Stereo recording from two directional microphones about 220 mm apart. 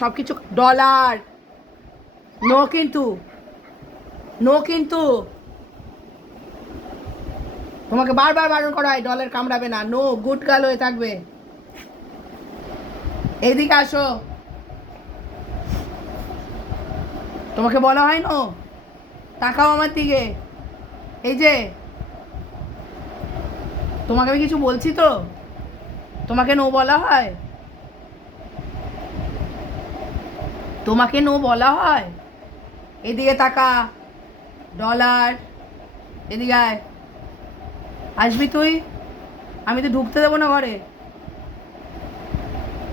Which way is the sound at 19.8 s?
10° left (ahead or behind).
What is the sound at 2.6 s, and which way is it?
Speech, 10° left (ahead or behind).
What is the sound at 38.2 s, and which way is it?
A man's voice, 10° left (ahead or behind).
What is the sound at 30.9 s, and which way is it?
A man's voice, 5° left (ahead or behind).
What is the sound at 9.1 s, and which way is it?
Speech, 5° right (ahead or behind).